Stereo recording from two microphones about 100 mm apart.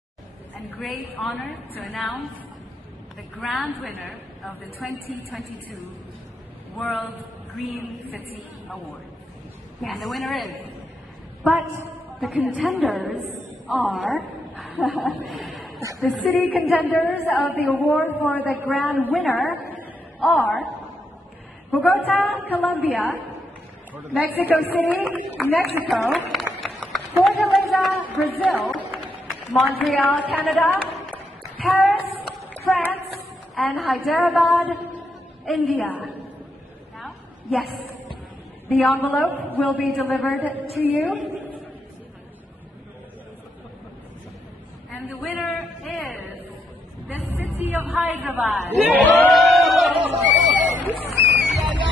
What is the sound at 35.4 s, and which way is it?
A man's voice, centre (ahead or behind).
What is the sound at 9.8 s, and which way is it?
A woman's voice, centre (ahead or behind).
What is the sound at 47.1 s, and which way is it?
A woman's voice, 15° right (ahead or behind).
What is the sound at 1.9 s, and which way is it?
A woman's voice, 15° left (ahead or behind).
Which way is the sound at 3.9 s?
20° right (ahead or behind).